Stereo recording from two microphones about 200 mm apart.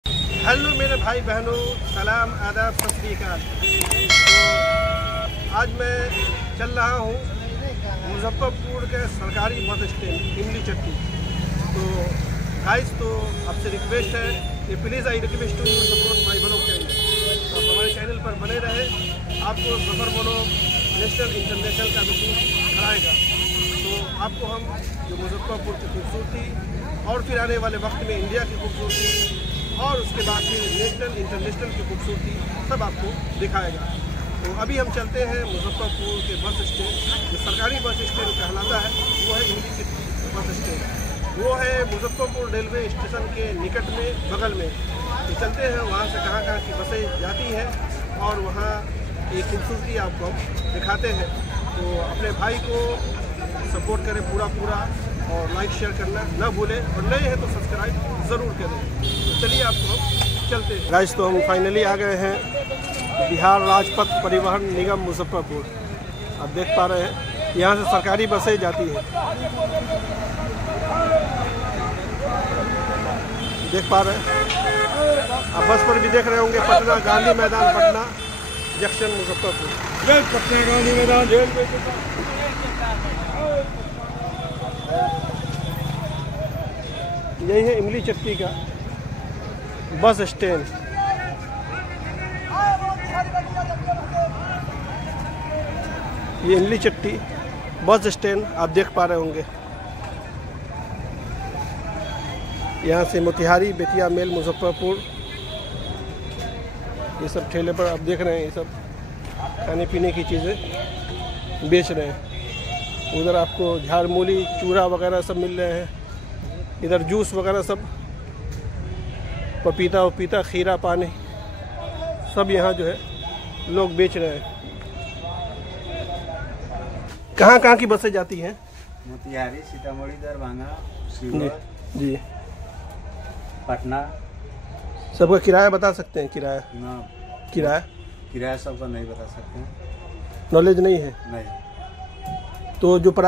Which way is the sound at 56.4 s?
5° left (ahead or behind).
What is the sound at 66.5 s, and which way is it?
Speech, 5° right (ahead or behind).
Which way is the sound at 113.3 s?
10° right (ahead or behind).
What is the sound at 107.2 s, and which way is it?
Speech, 5° right (ahead or behind).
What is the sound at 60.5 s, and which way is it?
Speech, centre (ahead or behind).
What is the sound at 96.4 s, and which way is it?
Speech, 5° left (ahead or behind).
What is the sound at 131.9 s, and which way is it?
A man's voice, 15° right (ahead or behind).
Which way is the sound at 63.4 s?
5° right (ahead or behind).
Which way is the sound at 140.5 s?
20° right (ahead or behind).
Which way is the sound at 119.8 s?
5° right (ahead or behind).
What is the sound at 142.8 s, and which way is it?
A man's voice, 20° right (ahead or behind).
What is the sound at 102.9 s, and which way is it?
Speech, 10° right (ahead or behind).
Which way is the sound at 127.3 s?
15° left (ahead or behind).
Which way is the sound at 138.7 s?
5° right (ahead or behind).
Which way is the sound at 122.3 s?
5° left (ahead or behind).